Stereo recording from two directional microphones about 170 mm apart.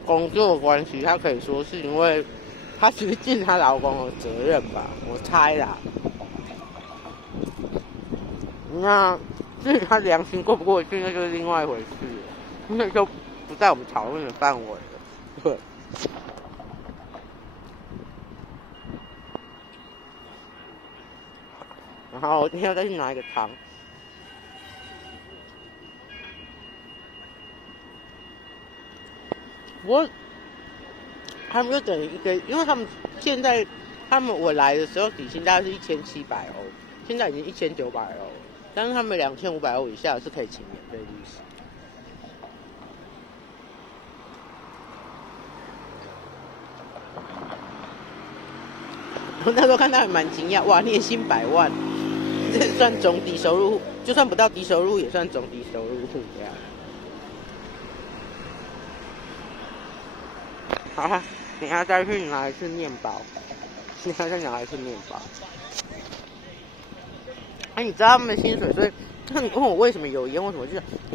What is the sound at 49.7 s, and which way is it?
Speech, 50° left (ahead or behind).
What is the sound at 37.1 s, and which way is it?
Speech, 60° left (ahead or behind).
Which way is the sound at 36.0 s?
40° left (ahead or behind).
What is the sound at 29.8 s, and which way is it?
A woman's voice, 40° left (ahead or behind).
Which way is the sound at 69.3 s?
30° left (ahead or behind).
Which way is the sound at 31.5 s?
30° left (ahead or behind).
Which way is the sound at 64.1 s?
20° left (ahead or behind).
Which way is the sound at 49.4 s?
35° left (ahead or behind).